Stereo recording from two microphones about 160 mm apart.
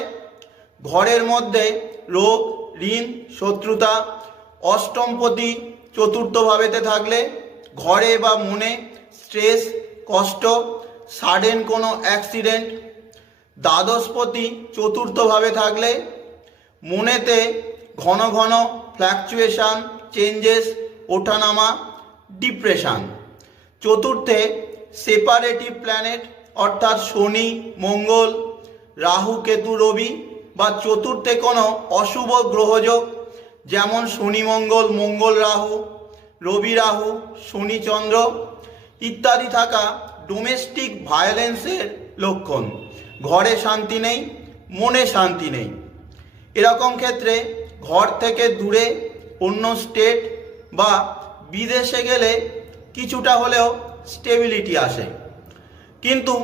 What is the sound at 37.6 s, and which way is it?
A man's voice, 15° left (ahead or behind).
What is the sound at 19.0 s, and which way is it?
A man's voice, 15° left (ahead or behind).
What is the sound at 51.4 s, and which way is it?
A man's voice, 15° left (ahead or behind).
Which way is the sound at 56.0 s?
15° left (ahead or behind).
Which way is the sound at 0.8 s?
15° left (ahead or behind).